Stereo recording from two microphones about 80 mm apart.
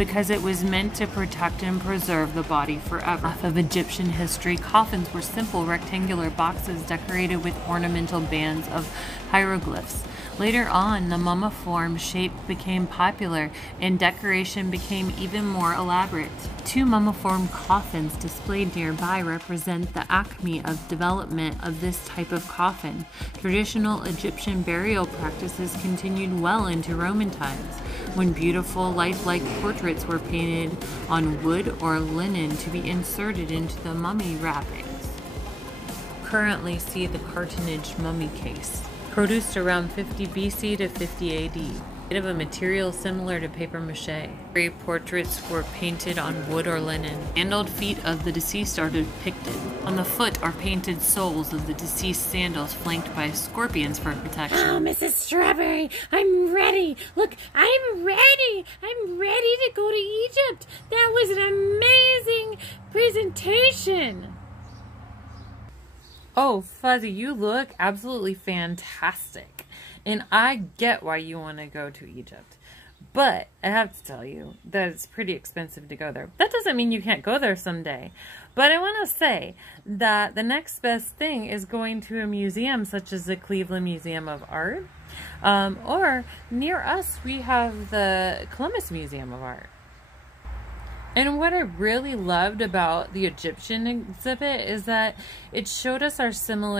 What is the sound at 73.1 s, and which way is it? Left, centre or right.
A woman's voice, right.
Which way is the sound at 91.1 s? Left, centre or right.
Right.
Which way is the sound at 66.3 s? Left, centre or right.
Right.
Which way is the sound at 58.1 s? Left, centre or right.
Right.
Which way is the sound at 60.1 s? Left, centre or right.
Right.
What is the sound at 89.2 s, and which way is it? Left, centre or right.
Speech, right.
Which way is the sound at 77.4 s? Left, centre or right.
Right.